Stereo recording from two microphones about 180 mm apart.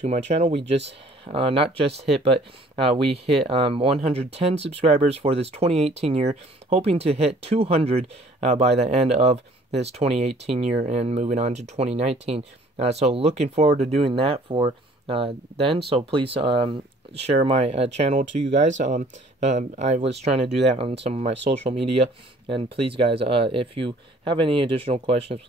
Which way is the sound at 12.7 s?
35° right (ahead or behind).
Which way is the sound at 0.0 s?
40° right (ahead or behind).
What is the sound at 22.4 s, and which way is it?
Speech, 30° right (ahead or behind).